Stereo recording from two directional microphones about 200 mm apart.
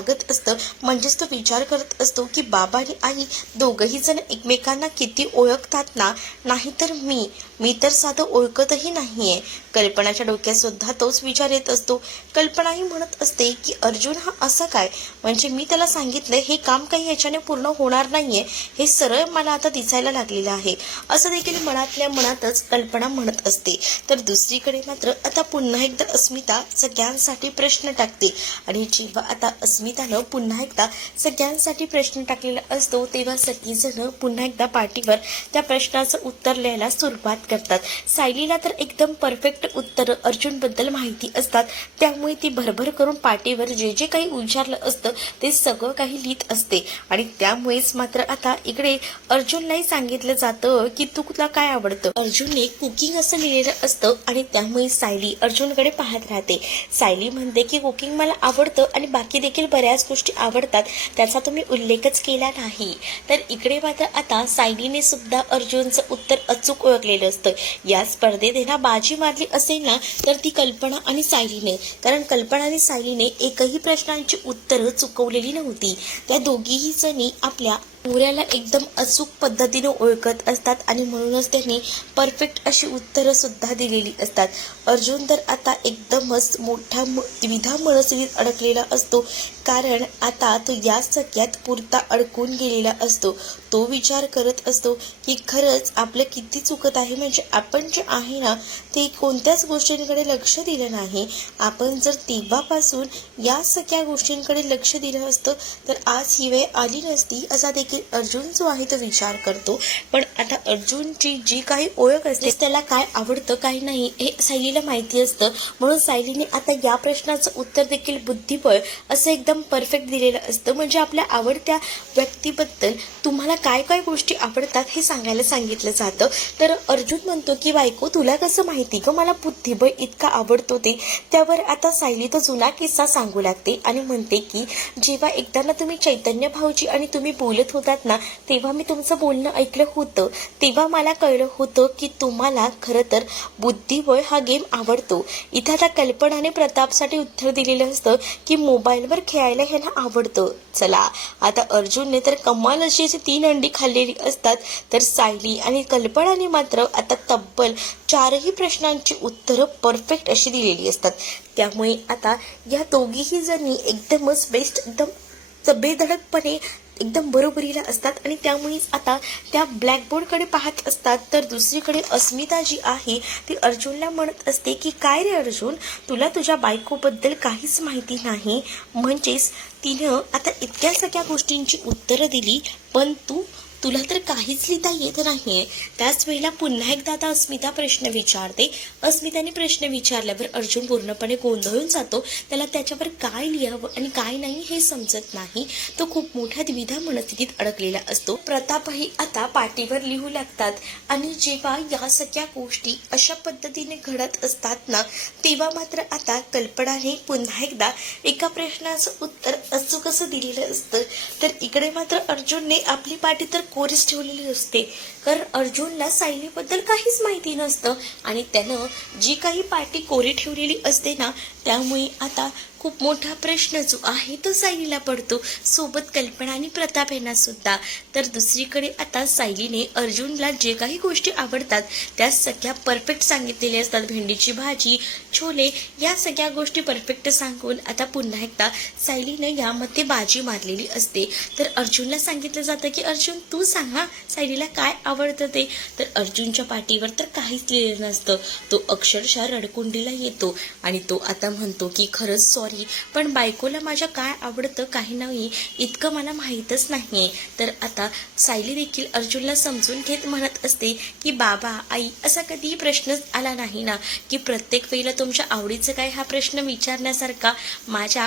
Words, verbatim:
बघत असतं. म्हणजेच तो विचार करत असतो की बाबा आणि आई दोघंही जण एकमेकांना किती ओळखतात ना, नाहीतर मी मी तर साधं ओळखतही नाहीये. कल्पनाच्या डोक्यात सुद्धा तोच विचार येत असतो. कल्पनाही म्हणत असते की अर्जुन हा असा काय, म्हणजे मी त्याला सांगितलंय हे काम काही याच्याने पूर्ण होणार नाहीये, हे सरळ मला आता दिसायला लागलेलं आहे, असं देखील मनातल्या मनातच कल्पना म्हणत असते. तर दुसरीकडे मात्र आता पुन्हा एकदा अस्मिता सगळ्यांसाठी प्रश्न टाकते. आणि जेव्हा आता अस्मितानं पुन्हा एकदा सगळ्यांसाठी प्रश्न टाकलेला असतो तेव्हा सगळीजण पुन्हा एकदा पार्टीवर त्या प्रश्नाचं उत्तर लिहायला सुरुवात करतात. सायलीला तर एकदम परफेक्ट उत्तर अर्जुन बद्दल माहिती असतात, त्यामुळे ती भरभर करून पार्टीवर जे जे काही विचारलं असतं ते सगळं काही लिहित असते. आणि त्यामुळेच मात्र आता इकडे अर्जुनलाही सांगितलं जातं की तू तुला काय आवडतं. अर्जुनने कुकिंग असं लिहिलेलं असतं आणि त्यामुळे सायली अर्जुनकडे पाहत राहते. सायली म्हणते की कुकिंग मला आवडतं आणि बाकी देखील बऱ्याच गोष्टी आवडतात, त्याचा तुम्ही उल्लेखच केला नाही. तर इकडे मात्र आता सायलीने सुद्धा अर्जुनचं उत्तर अचूक ओळखलेलं असतं. या स्पर्धेत ना बाजी मारली असेल ना तर ती कल्पना आणि सायलीने, कारण कल्पना आणि सायलीने एकही प्रश्नांची उत्तरं चुकवलेली नव्हती. त्या दोघीही जणी आपल्या पुऱ्याला एकदम अचूक पद्धतीने ओळखत असतात आणि म्हणूनच त्यांनी परफेक्ट अशी उत्तरं सुद्धा दिलेली असतात. अर्जुन तर आता एकदमच मोठा द्विधा मनस्थितीत अडकलेला असतो, कारण आता तो या सगळ्यात पुरता अडकून गेलेला असतो. तो विचार करत असतो की खरंच आपलं किती चुकत आहे, म्हणजे आपण जे आहे ना ते कोणत्याच गोष्टींकडे लक्ष दिलं नाही. आपण जर तेव्हापासून या सगळ्या गोष्टींकडे लक्ष दिलं असतं तर आज ही वेळ आली नसती, असा देखील अर्जुन जो आहे तो विचार करतो. पण आता अर्जुनची जी काही ओळख असते, त्याला काय आवडतं काय नाही हे सायलीला माहिती असतं. म्हणून सायलीने आता या प्रश्नाचं उत्तर देखील बुद्धिबळ असं एकदम परफेक्ट दिलेलं असतं. म्हणजे आपल्या आवडत्या व्यक्तीबद्दल तुम्हाला काय काय गोष्टी आवडतात हे सांगायला सांगितलं जातं. तर अर्जुन म्हणतो की बायको तुला कसं माहिती ग मला बुद्धिबळ इतका आवडतो ते. त्यावर आता सायली तो जुना किस्सा सांगू लागते आणि म्हणते की जेव्हा एकदा ना तुम्ही चैतन्य भाऊजी आणि तुम्ही बोलत होतात ना तेव्हा मी तुमचं बोलणं ऐकलं होतं, तेव्हा मला कळलं होतं की तुम्हाला खरं तर बुद्धिबळ हा गेम आवडतो. इथं आता कल्पनाने प्रतापसाठी उत्तर दिलेलं असतं की मोबाईलवर खेळायला ह्यांना आवडतं. चला आता अर्जुनने तर कमाल अशी अशी तीन अंडी खाल्लेली असतात, तर सायली आणि कल्पनाने मात्र आता तब्बल चारही प्रश्नांची उत्तरं परफेक्ट अशी दिलेली असतात. त्यामुळे आता या दोघीही जणी एकदमच बेस्ट एकदम बेधडकपणे एकदम बरोबरीला असतात. आणि त्यामुळेच आता त्या ब्लॅकबोर्डकडे पाहत असतात. तर दुसरीकडे अस्मिता जी आहे ती अर्जुनला म्हणत असते की काय रे अर्जुन, तुला तुझ्या बायकोबद्दल काहीच माहिती नाही, म्हणजेच तिनं आता इतक्या सगळ्या गोष्टींची उत्तरं दिली पण तू तुला तर काहीच लिहिता येत नाहीये. त्याच वेळेला पुन्हा एकदा आता अस्मिता प्रश्न विचारते. अस्मिताने प्रश्न विचारल्यावर अर्जुन पूर्णपणे गोंधळून जातो. त्याला त्याच्यावर काय लिहावं आणि काय नाही हे समजत नाही. तो खूप मोठ्या द्विधा मनस्थितीत अडकलेला असतो. प्रतापही आता पाटीवर लिहू लागतात आणि जेव्हा या सगळ्या गोष्टी अशा पद्धतीने घडत असतात ना तेव्हा मात्र आता कल्पनाने पुन्हा एकदा एका प्रश्नाचं उत्तर अचूक असं दिलेलं असतं. तर इकडे मात्र अर्जुनने आपली पाटी तर कोरीस ठेवलेली असते, कारण अर्जुनला सायलीबद्दल काहीच माहिती नसतं आणि त्यानं जी काही पाटी कोरी ठेवलेली असते ना त्यामुळे आता खूप मोठा प्रश्न जो आहे तो सायलीला पडतो, सोबत कल्पना आणि प्रताप यांना सुद्धा. तर दुसरीकडे आता सायलीने अर्जुनला जे काही गोष्टी आवडतात त्या सगळ्या परफेक्ट सांगितलेल्या असतात. भेंडीची भाजी, छोले या सगळ्या गोष्टी परफेक्ट सांगून आता पुन्हा एकदा सायलीने यामध्ये बाजी मारलेली असते. तर अर्जुनला सांगितलं जातं की अर्जुन तू सांगा सायलीला काय आवडतं ते. तर अर्जुनच्या पाठीवर तर काहीच लिहिलेलं नसतं. तो अक्षरशः रडकुंडीला येतो आणि तो आता म्हणतो की खरंच सॉरी पण बायकोला माझ्या काय आवडतं काही नाही इतकं मला माहीतच नाहीये. तर आता सायली देखील अर्जुनला समजून घेत म्हणत असते की बाबा आई असा कधीही प्रश्नच आला नाही ना की प्रत्येक वेळेला तुमच्या आवडीचं काय हा प्रश्न विचारण्यासारखा माझ्या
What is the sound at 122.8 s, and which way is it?
A woman's voice, centre (ahead or behind).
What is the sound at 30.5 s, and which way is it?
A woman's voice, 15° right (ahead or behind).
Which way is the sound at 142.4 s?
40° right (ahead or behind).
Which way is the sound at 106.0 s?
25° right (ahead or behind).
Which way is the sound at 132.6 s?
50° right (ahead or behind).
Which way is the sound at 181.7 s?
20° right (ahead or behind).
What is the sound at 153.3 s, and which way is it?
Speech, 45° right (ahead or behind).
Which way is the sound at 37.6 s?
Centre (ahead or behind).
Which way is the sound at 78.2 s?
10° right (ahead or behind).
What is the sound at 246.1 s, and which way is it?
A woman's voice, 15° right (ahead or behind).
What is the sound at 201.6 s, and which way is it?
A woman's voice, centre (ahead or behind).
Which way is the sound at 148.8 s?
45° right (ahead or behind).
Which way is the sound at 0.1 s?
15° right (ahead or behind).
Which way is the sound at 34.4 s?
5° right (ahead or behind).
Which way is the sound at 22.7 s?
10° right (ahead or behind).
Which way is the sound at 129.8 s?
45° right (ahead or behind).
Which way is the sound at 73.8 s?
10° right (ahead or behind).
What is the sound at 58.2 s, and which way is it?
Speech, 10° right (ahead or behind).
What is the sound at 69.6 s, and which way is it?
A woman's voice, 25° right (ahead or behind).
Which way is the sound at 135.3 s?
5° right (ahead or behind).